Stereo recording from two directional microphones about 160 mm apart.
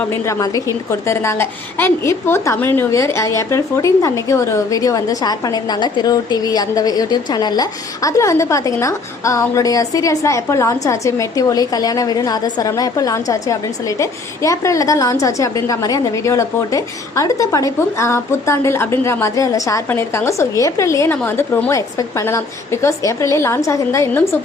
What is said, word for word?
அப்படின்ற மாதிரி ஹிண்ட் கொடுத்துருந்தாங்க. அண்ட் இப்போது Tamil new year April fourteenth அன்றைக்கி ஒரு வீடியோ வந்து ஷேர் பண்ணியிருந்தாங்க திரு டிவி அந்த யூடியூப் சேனலில். அதில் வந்து பார்த்திங்கன்னா அவங்களுடைய சீரியல்ஸ்லாம் எப்போ லான்ச் ஆச்சு, மெட்டி ஒலி, கல்யாண வீடு, நாதஸ்வரம்லாம் எப்போ லான்ச் ஆச்சு அப்படின்னு சொல்லிட்டு ஏப்ரலில் தான் லான்ச் ஆச்சு அப்படின்ற மாதிரி அந்த வீடியோவில் போட்டு அடுத்த படைப்பும் புத்தாண்டில் அப்படின்ற மாதிரி அதில் ஷேர் பண்ணியிருக்காங்க. ஸோ ஏப்ரல்லையே நம்ம வந்து ப்ரோமோ எக்ஸ்பெக்ட் பண்ணலாம். பிகாஸ் ஏப்ரல்லே லான்ச் ஆகியிருந்தால் இன்னும் சூப்பர்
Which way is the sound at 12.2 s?
25° left (ahead or behind).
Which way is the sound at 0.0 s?
15° left (ahead or behind).